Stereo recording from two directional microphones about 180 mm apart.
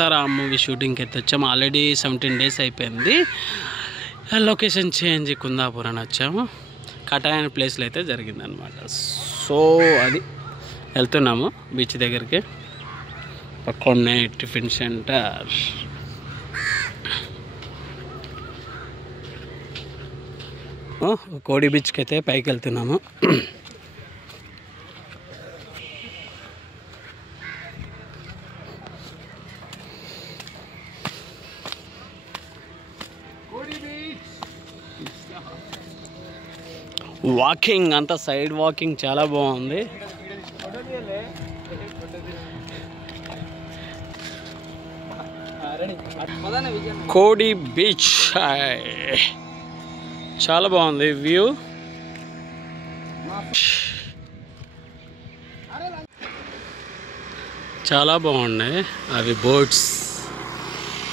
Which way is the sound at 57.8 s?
5° right (ahead or behind).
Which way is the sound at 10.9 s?
10° left (ahead or behind).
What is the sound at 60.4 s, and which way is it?
Vehicle, 20° left (ahead or behind).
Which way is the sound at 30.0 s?
20° left (ahead or behind).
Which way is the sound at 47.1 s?
Centre (ahead or behind).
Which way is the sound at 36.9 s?
Centre (ahead or behind).